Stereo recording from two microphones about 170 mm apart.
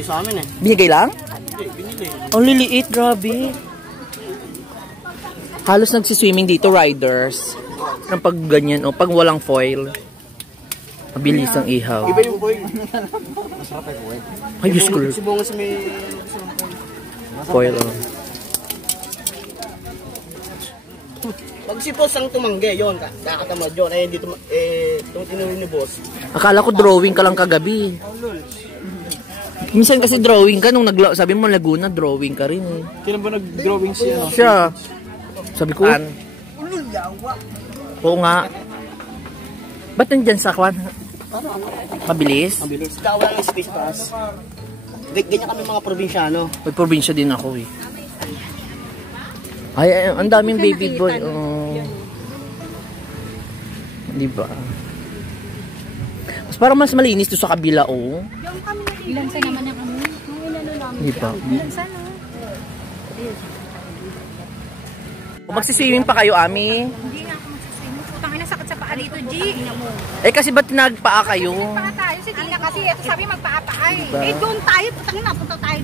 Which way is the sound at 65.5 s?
10° left (ahead or behind).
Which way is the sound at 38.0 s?
10° left (ahead or behind).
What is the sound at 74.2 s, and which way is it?
Speech, 10° right (ahead or behind).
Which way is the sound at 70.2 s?
10° left (ahead or behind).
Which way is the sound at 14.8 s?
10° left (ahead or behind).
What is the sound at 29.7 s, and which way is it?
Speech, 40° left (ahead or behind).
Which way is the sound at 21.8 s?
65° left (ahead or behind).